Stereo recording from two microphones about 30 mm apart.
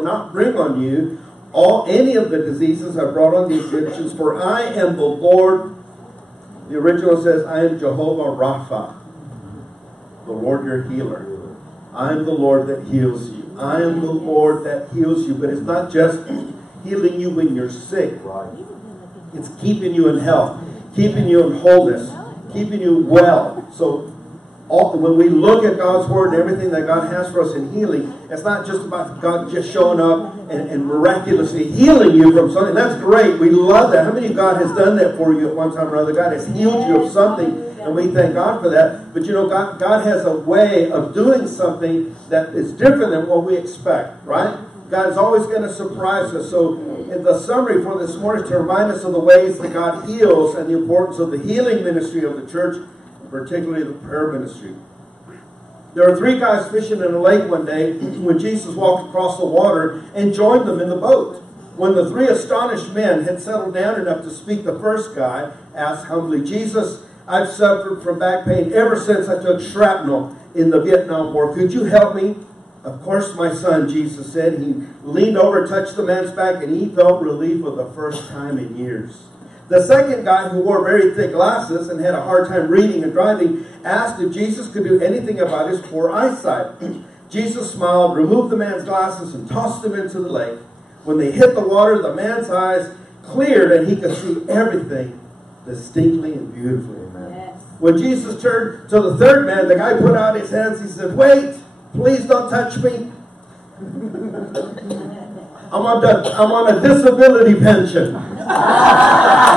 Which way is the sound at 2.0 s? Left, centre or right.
Centre.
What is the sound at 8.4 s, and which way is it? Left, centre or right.
Speech, left.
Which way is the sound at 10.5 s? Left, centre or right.
Centre.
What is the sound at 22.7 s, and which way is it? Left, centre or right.
A man's voice, centre.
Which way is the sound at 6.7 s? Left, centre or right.
Centre.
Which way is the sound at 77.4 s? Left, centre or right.
Centre.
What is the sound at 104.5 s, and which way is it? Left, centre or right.
Cough, left.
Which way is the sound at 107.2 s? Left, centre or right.
Centre.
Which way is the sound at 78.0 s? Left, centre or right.
Left.